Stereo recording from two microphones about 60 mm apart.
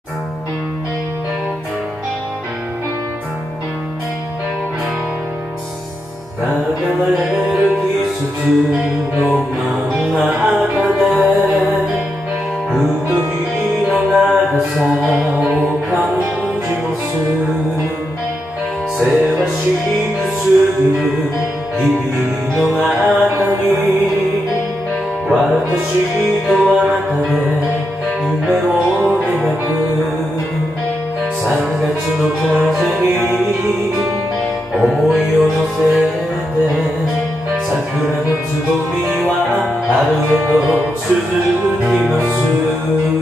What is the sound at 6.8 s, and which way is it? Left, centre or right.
Music, centre.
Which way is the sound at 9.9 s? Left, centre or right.
Centre.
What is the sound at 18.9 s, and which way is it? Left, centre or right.
Music, centre.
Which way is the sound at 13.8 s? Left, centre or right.
Centre.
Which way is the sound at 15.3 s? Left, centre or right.
Centre.